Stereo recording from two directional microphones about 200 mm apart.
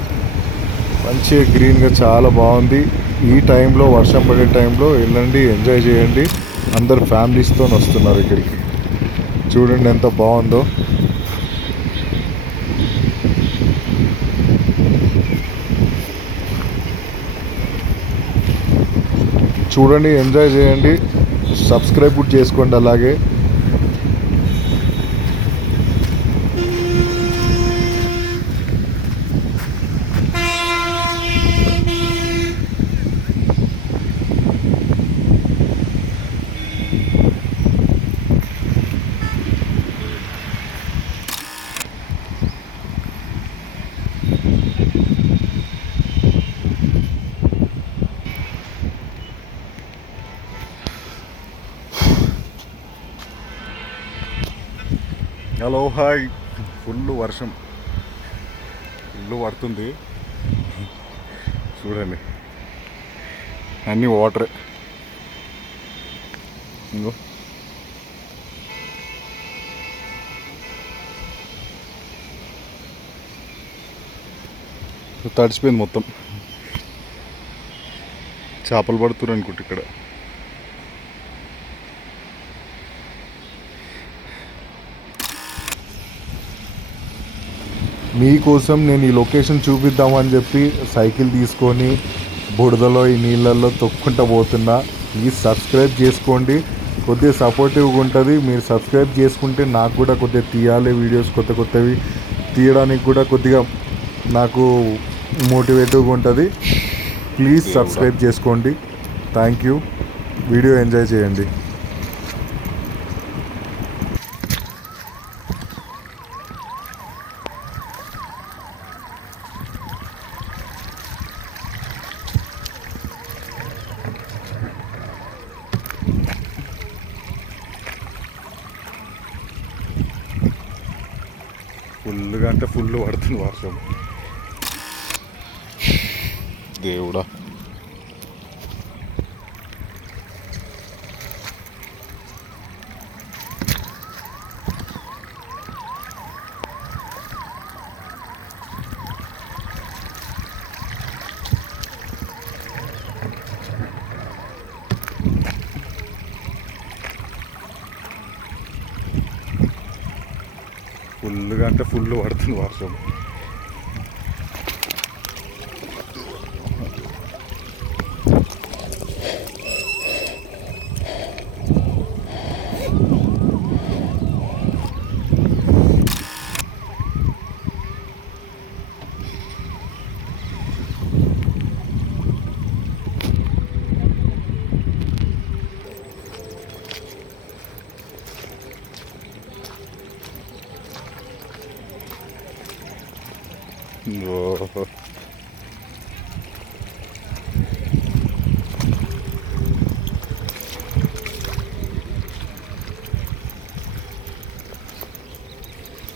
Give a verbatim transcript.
మంచిగా గ్రీన్గా చాలా బాగుంది. ఈ టైంలో వర్షం పడే టైంలో వెళ్ళండి, ఎంజాయ్ చేయండి. అందరు ఫ్యామిలీస్తో వస్తున్నారు ఇక్కడికి. చూడండి ఎంత బాగుందో. చూడండి, ఎంజాయ్ చేయండి. సబ్స్క్రైబ్ కూడా చేసుకోండి. అలాగే హలో హాయ్. ఫుల్ వర్షం ఫుల్ పడుతుంది. చూడండి అన్నీ వాటరే. ఇంకో తడిచిపోయింది మొత్తం. చేపలు పడుతున్నారు అనుకుంటే ఇక్కడ. మీకోసం నేను ఈ లొకేషన్ చూపిద్దామని చెప్పి సైకిల్ తీసుకొని బుడదలో ఈ నీళ్ళల్లో తొక్కుంటూ పోతున్నా. ప్లీజ్ సబ్స్క్రైబ్ చేసుకోండి, కొద్దిగా సపోర్టివ్గా ఉంటుంది. మీరు సబ్స్క్రైబ్ చేసుకుంటే నాకు కూడా కొద్దిగా తీయాలి వీడియోస్, కొత్త కొత్తవి తీయడానికి కూడా కొద్దిగా నాకు మోటివేటివ్గా ఉంటుంది. ప్లీజ్ సబ్స్క్రైబ్ చేసుకోండి. Thank you. వీడియో ఎంజాయ్ చేయండి. ఫుల్గా అంటే ఫుల్ పడుతుంది వర్షం. దేవుడా, ఫుల్గా అంటే ఫుల్ పడుతుంది వర్షం. Oh.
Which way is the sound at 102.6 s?
20° right (ahead or behind).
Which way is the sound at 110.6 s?
15° right (ahead or behind).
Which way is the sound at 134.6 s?
Centre (ahead or behind).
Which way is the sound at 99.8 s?
25° right (ahead or behind).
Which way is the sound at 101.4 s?
25° right (ahead or behind).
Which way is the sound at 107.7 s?
20° right (ahead or behind).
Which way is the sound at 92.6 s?
15° right (ahead or behind).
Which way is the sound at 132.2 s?
15° left (ahead or behind).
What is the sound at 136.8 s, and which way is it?
Speech, 35° left (ahead or behind).